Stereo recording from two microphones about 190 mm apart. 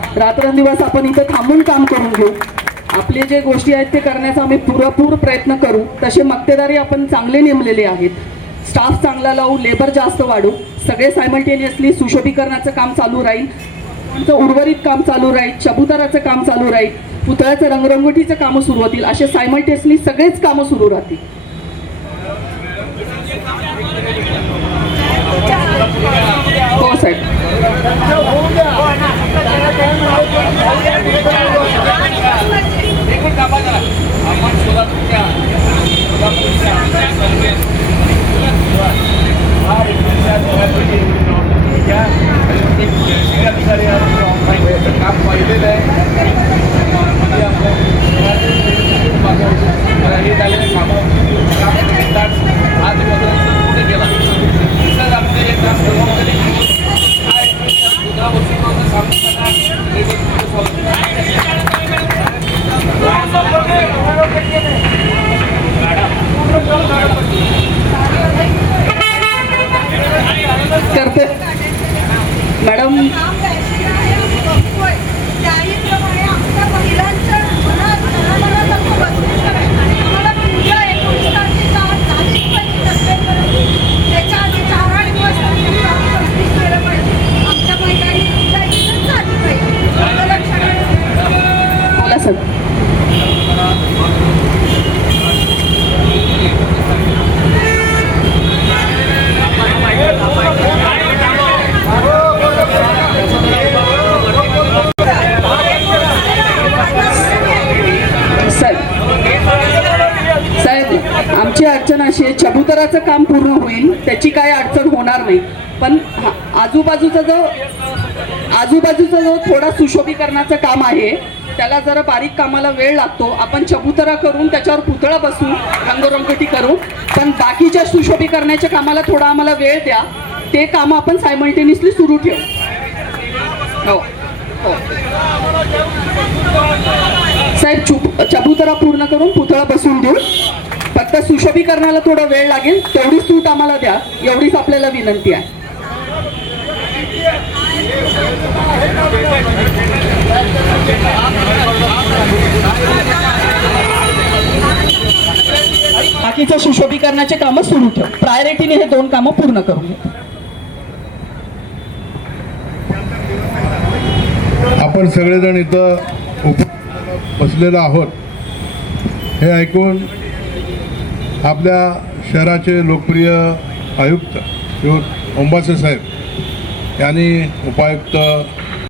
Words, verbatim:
रात्रंदिवस आपण इथे थांबून काम करून घेऊ. आपले जे गोष्टी आहेत ते करण्याचा आम्ही पुरेपूर प्रयत्न करू. तसे मक्तेदारी आपण चांगले नेमलेले आहेत. स्टाफ चांगला लावू, लेबर जास्त वाढू. सगळे सायमल्टेनियसली सुशोभीकरणाचं काम चालू राहील, उर्वरित काम चालू राहील, चबुतराचं काम चालू राहील, पुतळ्याचं रंगरंगोटीचं कामं सुरू होतील. असे सायमल्टेनियसली सगळेच कामं सुरू राहतील. हो साहेब. काम पाहिलेलं आहे. हे झालेलं कामं काम घेतात आजपर्यंत पुढे गेला. तसंच आपले हे काम कर्मचारी काय दहा वर्षापर्यंत सामना करते मॅडम. आमची अडचण अशी आहे, चबुतराचं काम पूर्ण होईल, त्याची काय अडचण होणार नाही. पण आजूबाजूचा जो आजूबाजूचा जो थोडा सुशोभीकरणाचं काम आहे त्याला जरा बारीक कामाला वेळ लागतो. आपण चबुतरा करून त्याच्यावर पुतळा बसू, रंगरंगोटी करू, पण बाकीच्या सुशोभीकरणाच्या कामाला थोडा आम्हाला वेळ द्या. ते काम आपण सायमल्टेनियसली सुरू ठेवू. हो हो साहेब. चुप चबुतरा पूर्ण करून पुतळा बसून देऊ. फक्त सुशोभीकरणाला थोडा वेळ लागेल, तेवढी सूट आम्हाला द्या, एवढीच आपल्याला विनंती आहे. बाकीच्या सुशोभीकरणाचे कामं सुरू ठेव. प्रायोरिटीने हे दोन कामं पूर्ण करून घ्या. आपण सगळेजण इथं बसलेलो आहोत हे ऐकून आपल्या शहराचे लोकप्रिय आयुक्त अंबासे साहेब यांनी उपायुक्त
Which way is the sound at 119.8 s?
60° left (ahead or behind).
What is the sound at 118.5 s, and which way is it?
A man's voice, 65° left (ahead or behind).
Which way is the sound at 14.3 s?
45° left (ahead or behind).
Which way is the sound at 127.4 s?
65° left (ahead or behind).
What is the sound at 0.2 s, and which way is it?
Speech, 65° left (ahead or behind).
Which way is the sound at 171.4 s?
70° left (ahead or behind).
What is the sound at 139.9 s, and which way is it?
Speech, 50° left (ahead or behind).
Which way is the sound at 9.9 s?
70° left (ahead or behind).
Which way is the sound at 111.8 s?
65° left (ahead or behind).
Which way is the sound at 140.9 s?
65° left (ahead or behind).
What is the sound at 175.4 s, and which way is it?
Speech, 65° left (ahead or behind).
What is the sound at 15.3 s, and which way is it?
A woman's voice, 70° left (ahead or behind).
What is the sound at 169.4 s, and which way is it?
Speech, 75° left (ahead or behind).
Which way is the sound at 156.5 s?
70° left (ahead or behind).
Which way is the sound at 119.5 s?
35° left (ahead or behind).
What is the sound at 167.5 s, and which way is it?
Speech, 75° left (ahead or behind).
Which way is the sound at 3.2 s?
75° left (ahead or behind).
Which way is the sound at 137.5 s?
70° left (ahead or behind).